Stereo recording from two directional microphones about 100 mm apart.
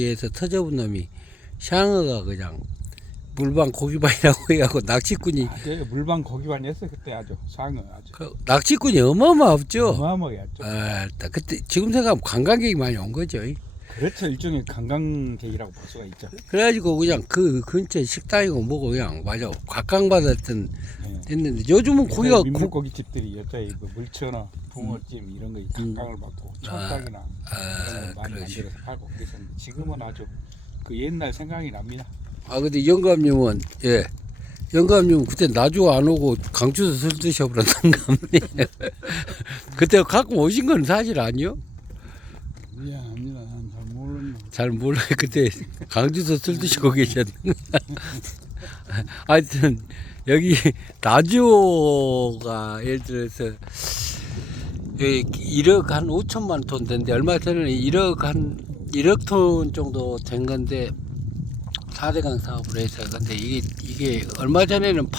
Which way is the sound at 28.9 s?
85° right.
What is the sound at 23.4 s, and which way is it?
Speech, 50° right (ahead or behind).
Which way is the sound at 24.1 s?
65° right (ahead or behind).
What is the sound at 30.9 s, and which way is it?
Speech, 70° right (ahead or behind).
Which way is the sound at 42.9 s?
65° right (ahead or behind).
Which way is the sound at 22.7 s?
90° right.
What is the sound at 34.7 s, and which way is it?
Speech, 30° right (ahead or behind).